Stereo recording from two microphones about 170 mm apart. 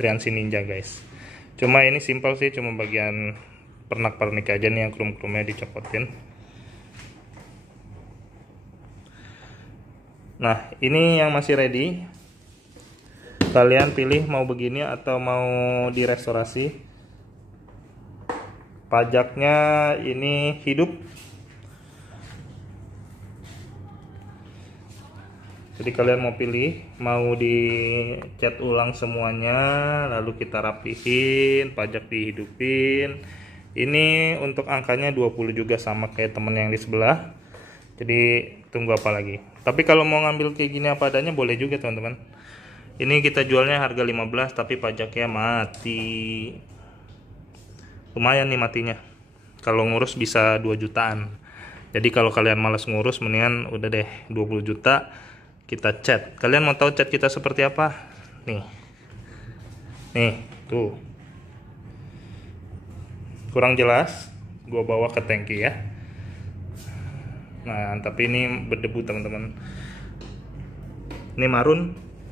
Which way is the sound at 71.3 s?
10° left (ahead or behind).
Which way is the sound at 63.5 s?
Centre (ahead or behind).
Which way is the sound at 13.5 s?
15° right (ahead or behind).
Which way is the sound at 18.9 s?
10° left (ahead or behind).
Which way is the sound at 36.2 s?
20° right (ahead or behind).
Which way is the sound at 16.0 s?
20° left (ahead or behind).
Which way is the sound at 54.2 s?
5° left (ahead or behind).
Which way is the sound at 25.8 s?
10° left (ahead or behind).